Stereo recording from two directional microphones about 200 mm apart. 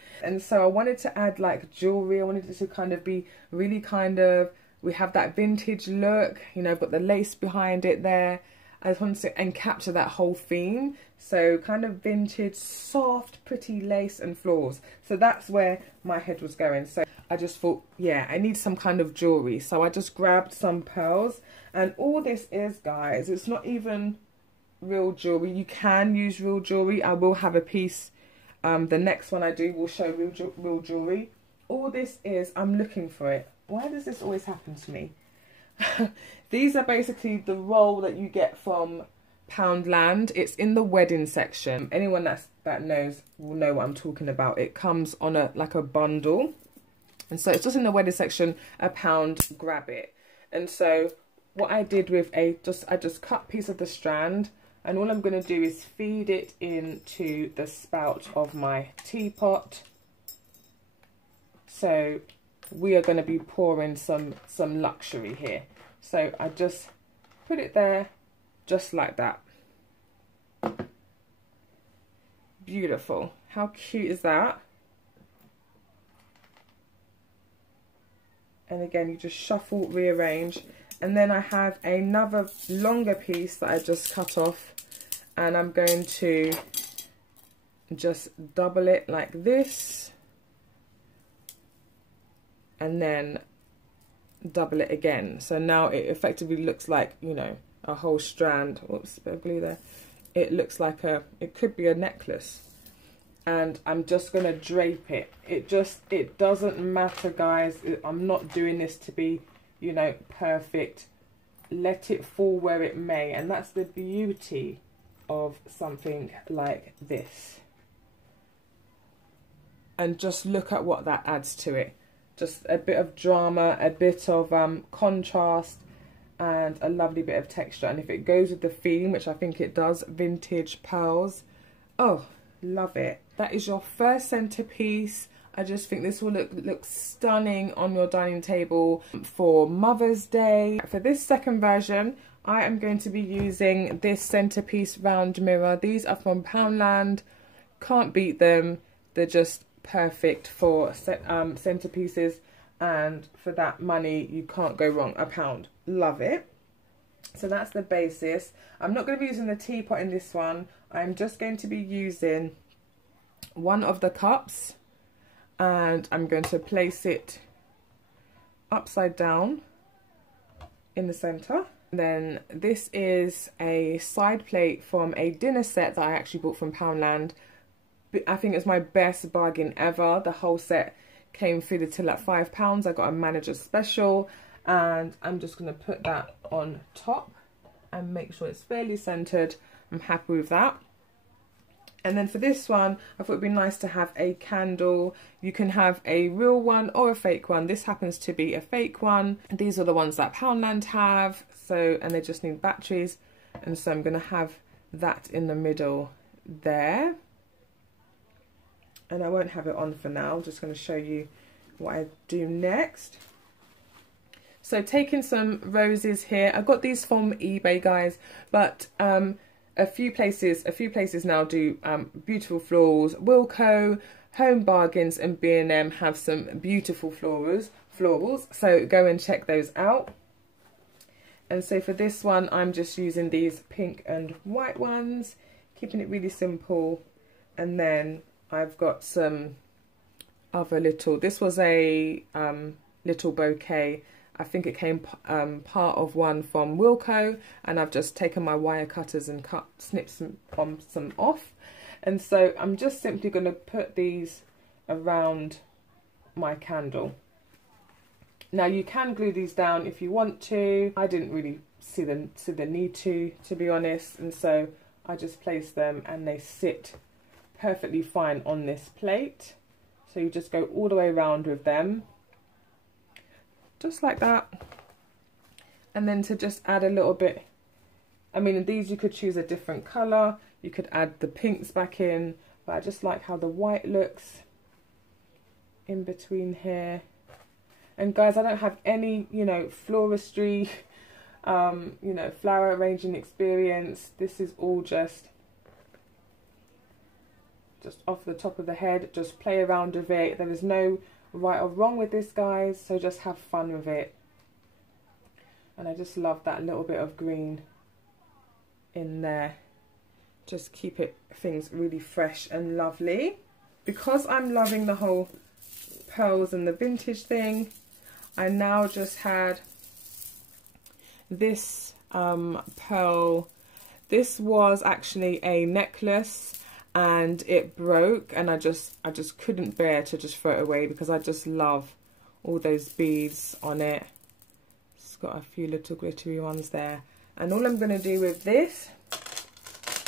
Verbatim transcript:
And so I wanted to add like jewellery. I wanted it to kind of be really kind of, we have that vintage look, you know, I've got the lace behind it there. I just wanted to encapture that whole theme. So kind of vintage, soft, pretty lace and florals. So that's where my head was going. So I just thought, yeah, I need some kind of jewellery. So I just grabbed some pearls. And all this is, guys, it's not even real jewellery. You can use real jewellery. I will have a piece, um, the next one I do will show real, real jewellery. All this is, I'm looking for it. Why does this always happen to me? These are basically the roll that you get from Poundland. It's in the wedding section. Anyone that's, that knows will know what I'm talking about. It comes on a like a bundle. And so it's just in the wedding section, a pound, grab it. And so what I did with a, just I just cut a piece of the strand. And all I'm going to do is feed it into the spout of my teapot. So we are going to be pouring some some luxury here. So I just put it there just like that. Beautiful. How cute is that? And again, you just shuffle, rearrange. And then I have another longer piece that I just cut off, and I'm going to just double it like this, and then double it again. So now it effectively looks like, you know, a whole strand. Whoops, a bit of glue there. It looks like a, it could be a necklace. And I'm just going to drape it. It just, it doesn't matter, guys. I'm not doing this to be, you know, perfect. Let it fall where it may. And that's the beauty of something like this. And just look at what that adds to it. Just a bit of drama, a bit of um, contrast, and a lovely bit of texture. And if it goes with the theme, which I think it does, vintage pearls, oh, love it. That is your first centerpiece. I just think this will look, look stunning on your dining table for Mother's Day. For this second version, I am going to be using this centerpiece round mirror. These are from Poundland. Can't beat them. They're just perfect for um, centerpieces, and for that money you can't go wrong. A pound. Love it. So that's the basis. I'm not going to be using the teapot in this one. I'm just going to be using one of the cups, and I'm going to place it upside down in the center. Then this is a side plate from a dinner set that I actually bought from Poundland. I think it's my best bargain ever. The whole set came fitted till at five pounds. I got a manager special, and I'm just going to put that on top and make sure it's fairly centered. I'm happy with that. And then for this one, I thought it'd be nice to have a candle. You can have a real one or a fake one. This happens to be a fake one. These are the ones that Poundland have. So, and they just need batteries. And so I'm going to have that in the middle there. And I won't have it on for now. I'm just going to show you what I do next. So taking some roses here. I got these from eBay, guys, but um, a few places, a few places now do um, beautiful florals. Wilko, Home Bargains, and B and M have some beautiful florals. Florals. So go and check those out. And so for this one, I'm just using these pink and white ones, keeping it really simple. And then I've got some other little. This was a um, little bouquet. I think it came um, part of one from Wilko, and I've just taken my wire cutters and cut, snipped some, um, some off. And so I'm just simply going to put these around my candle. Now you can glue these down if you want to. I didn't really see the, see the need to, to be honest. And so I just place them and they sit perfectly fine on this plate. So you just go all the way around with them. Just like that. And then to just add a little bit, I mean, these you could choose a different colour. You could add the pinks back in, but I just like how the white looks in between here. And guys, I don't have any, you know, floristry, um, you know, flower arranging experience. This is all just, just off the top of the head. Just play around with it. There is no right or wrong with this, guys, so just have fun with it. And I just love that little bit of green in there. Just keep it things really fresh and lovely. Because I'm loving the whole pearls and the vintage thing, I now just had this um, pearl. This was actually a necklace, and it broke, and I just I just couldn't bear to just throw it away because I just love all those beads on it. It's got a few little glittery ones there. And all I'm going to do with this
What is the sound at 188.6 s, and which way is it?
Speech, 20° right (ahead or behind).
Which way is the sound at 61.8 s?
40° right (ahead or behind).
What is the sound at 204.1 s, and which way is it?
Speech, 45° right (ahead or behind).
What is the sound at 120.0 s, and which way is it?
Speech, 25° right (ahead or behind).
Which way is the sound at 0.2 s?
50° right (ahead or behind).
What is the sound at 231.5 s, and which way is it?
Speech, 45° right (ahead or behind).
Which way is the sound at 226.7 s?
50° right (ahead or behind).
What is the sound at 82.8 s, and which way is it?
Speech, 45° right (ahead or behind).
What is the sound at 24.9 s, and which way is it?
Speech, 30° right (ahead or behind).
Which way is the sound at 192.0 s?
40° right (ahead or behind).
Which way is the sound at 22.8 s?
45° right (ahead or behind).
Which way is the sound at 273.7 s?
45° right (ahead or behind).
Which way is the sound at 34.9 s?
30° right (ahead or behind).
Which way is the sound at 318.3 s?
45° right (ahead or behind).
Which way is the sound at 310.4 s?
30° right (ahead or behind).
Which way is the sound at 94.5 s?
40° right (ahead or behind).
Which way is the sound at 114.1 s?
40° right (ahead or behind).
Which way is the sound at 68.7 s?
45° right (ahead or behind).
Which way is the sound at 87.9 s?
45° right (ahead or behind).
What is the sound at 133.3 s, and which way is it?
Speech, 30° right (ahead or behind).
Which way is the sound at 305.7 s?
40° right (ahead or behind).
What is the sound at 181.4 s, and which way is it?
Speech, 45° right (ahead or behind).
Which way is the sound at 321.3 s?
35° right (ahead or behind).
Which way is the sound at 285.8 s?
40° right (ahead or behind).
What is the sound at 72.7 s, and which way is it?
Speech, 35° right (ahead or behind).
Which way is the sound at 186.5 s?
35° right (ahead or behind).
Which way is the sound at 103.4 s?
50° right (ahead or behind).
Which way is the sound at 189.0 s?
45° right (ahead or behind).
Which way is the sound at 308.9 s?
45° right (ahead or behind).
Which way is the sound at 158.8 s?
45° right (ahead or behind).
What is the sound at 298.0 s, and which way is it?
Speech, 40° right (ahead or behind).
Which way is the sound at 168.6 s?
45° right (ahead or behind).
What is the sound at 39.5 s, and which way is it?
Speech, 45° right (ahead or behind).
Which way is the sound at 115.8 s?
35° right (ahead or behind).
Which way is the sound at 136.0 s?
45° right (ahead or behind).